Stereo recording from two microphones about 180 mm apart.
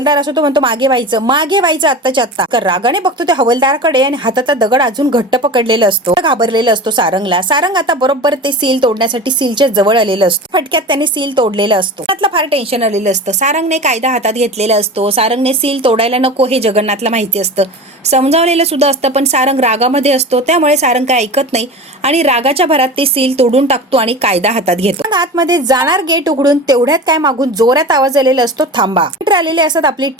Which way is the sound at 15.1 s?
35° right (ahead or behind).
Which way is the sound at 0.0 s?
25° right (ahead or behind).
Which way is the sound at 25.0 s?
25° right (ahead or behind).